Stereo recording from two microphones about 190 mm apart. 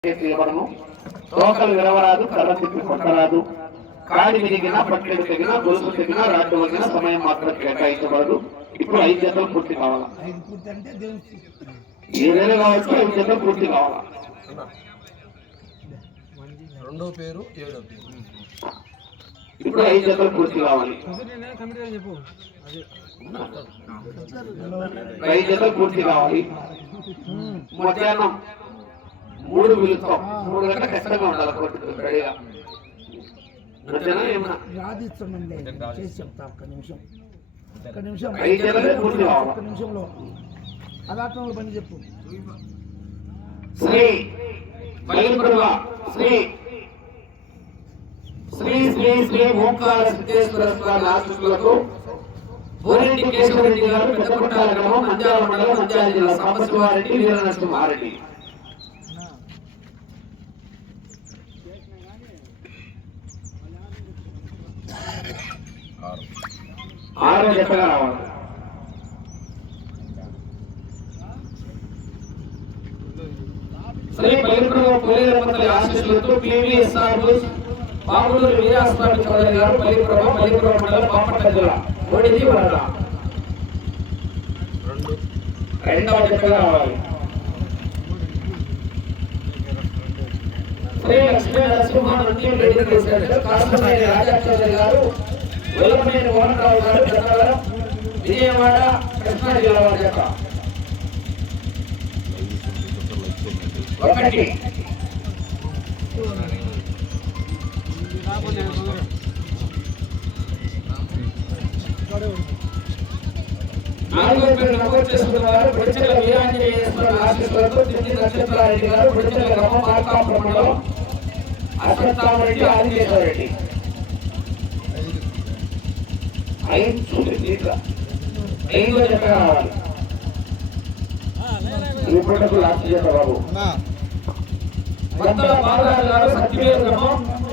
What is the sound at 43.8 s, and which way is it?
A man's voice, 40° right (ahead or behind).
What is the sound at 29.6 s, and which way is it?
A man's voice, 35° right (ahead or behind).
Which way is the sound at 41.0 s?
20° left (ahead or behind).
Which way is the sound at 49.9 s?
30° right (ahead or behind).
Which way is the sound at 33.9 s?
35° right (ahead or behind).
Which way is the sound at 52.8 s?
30° right (ahead or behind).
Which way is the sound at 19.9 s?
35° right (ahead or behind).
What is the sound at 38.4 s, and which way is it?
A man's voice, 40° right (ahead or behind).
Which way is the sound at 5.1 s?
35° right (ahead or behind).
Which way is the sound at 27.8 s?
40° right (ahead or behind).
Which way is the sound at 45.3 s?
35° right (ahead or behind).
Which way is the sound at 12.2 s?
40° right (ahead or behind).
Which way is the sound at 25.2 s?
35° right (ahead or behind).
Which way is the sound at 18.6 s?
40° right (ahead or behind).